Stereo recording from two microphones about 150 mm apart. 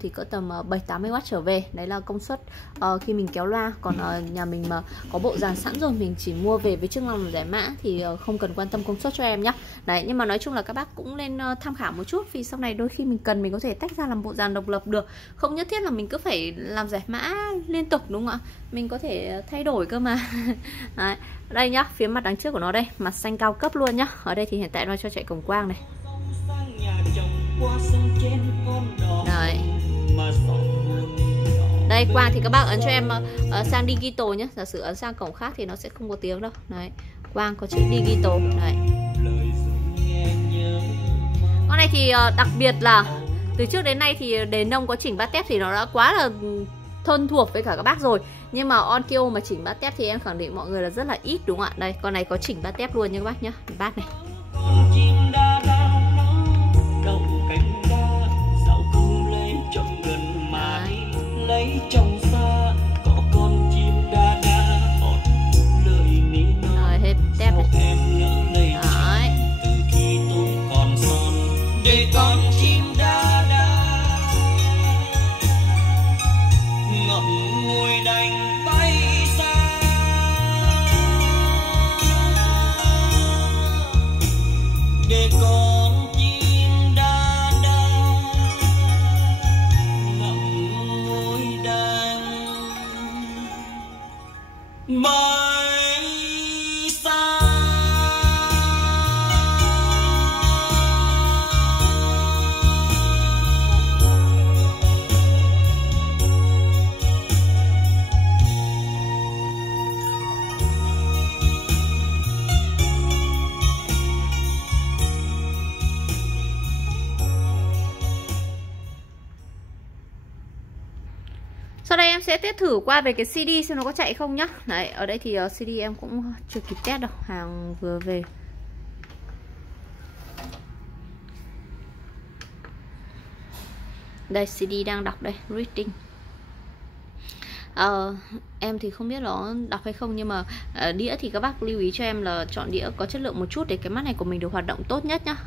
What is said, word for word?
thì cỡ tầm bảy tám mươi oát trở về. Đấy là công suất uh, khi mình kéo loa. Còn uh, nhà mình mà có bộ dàn sẵn rồi, mình chỉ mua về với chức năng giải mã thì uh, không cần quan tâm công suất cho em nhá. Đấy, nhưng mà nói chung là các bác cũng nên uh, tham khảo một chút, vì sau này đôi khi mình cần mình có thể tách ra làm bộ dàn độc lập được. Không nhất thiết là mình cứ phải làm giải mã liên tục, đúng không ạ? Mình có thể thay đổi cơ mà. Đấy. Đây nhá, phía mặt đằng trước của nó đây, mặt xanh cao cấp luôn nhá. Ở đây thì hiện tại nó cho chạy cổng quang này. Đấy. Đây, quang thì các bác ấn cho em uh, sang digital nhé. Giả sử ấn sang cổng khác thì nó sẽ không có tiếng đâu. Đấy, quang có chữ digital. Đấy. Con này thì uh, đặc biệt là từ trước đến nay thì đèn nông có chỉnh bát tép thì nó đã quá là thân thuộc với cả các bác rồi. Nhưng mà Onkyo mà chỉnh bát tép thì em khẳng định mọi người là rất là ít, đúng không ạ? Đây, con này có chỉnh bát tép luôn nha các bác nhá. Bát này. Rồi, hết tép này. Đấy. Sau đây em sẽ test thử qua về cái xê đê xem nó có chạy không nhá. Đấy, ở đây thì uh, xê đê em cũng chưa kịp test đâu, hàng vừa về. Đây, xê đê đang đọc đây, reading. Uh, em thì không biết nó đọc hay không, nhưng mà uh, đĩa thì các bác lưu ý cho em là chọn đĩa có chất lượng một chút để cái mắt này của mình được hoạt động tốt nhất nhá.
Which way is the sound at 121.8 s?
10° left (ahead or behind).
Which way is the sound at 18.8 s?
15° right (ahead or behind).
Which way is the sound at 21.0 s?
10° left (ahead or behind).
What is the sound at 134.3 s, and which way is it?
A woman's voice, 5° left (ahead or behind).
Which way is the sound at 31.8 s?
5° left (ahead or behind).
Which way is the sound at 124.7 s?
10° left (ahead or behind).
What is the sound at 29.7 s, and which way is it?
Music, 45° left (ahead or behind).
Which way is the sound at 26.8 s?
45° left (ahead or behind).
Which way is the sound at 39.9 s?
50° left (ahead or behind).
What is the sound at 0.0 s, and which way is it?
A woman's voice, 25° left (ahead or behind).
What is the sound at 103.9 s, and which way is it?
Music, 40° left (ahead or behind).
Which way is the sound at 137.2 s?
5° left (ahead or behind).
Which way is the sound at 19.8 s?
Centre (ahead or behind).